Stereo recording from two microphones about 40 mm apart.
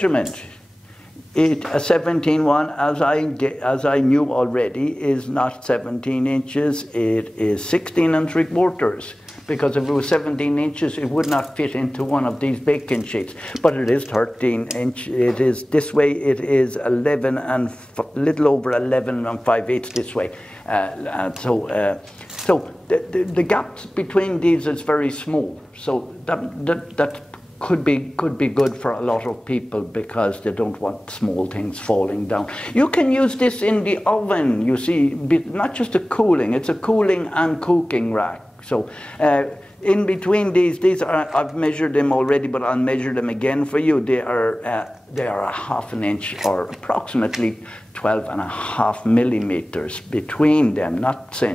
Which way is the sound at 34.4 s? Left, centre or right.
Left.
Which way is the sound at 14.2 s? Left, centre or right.
Left.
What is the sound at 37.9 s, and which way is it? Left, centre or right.
Speech, left.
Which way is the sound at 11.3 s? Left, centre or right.
Left.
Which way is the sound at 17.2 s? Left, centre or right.
Left.